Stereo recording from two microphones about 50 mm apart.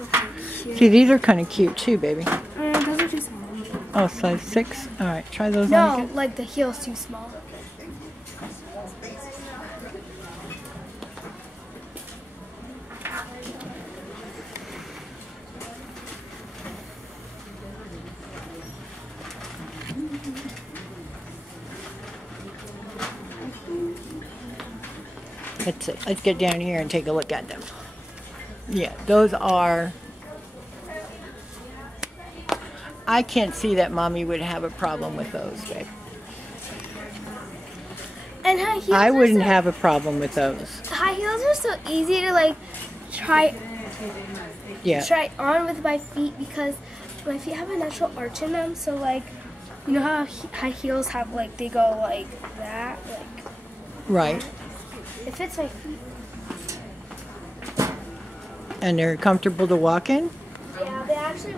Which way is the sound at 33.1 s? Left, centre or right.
Centre.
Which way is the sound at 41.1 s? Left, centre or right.
Centre.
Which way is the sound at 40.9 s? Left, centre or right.
Centre.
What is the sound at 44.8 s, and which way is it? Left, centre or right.
Speech, centre.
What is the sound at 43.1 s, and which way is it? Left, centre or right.
A woman's voice, right.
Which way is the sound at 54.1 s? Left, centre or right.
Centre.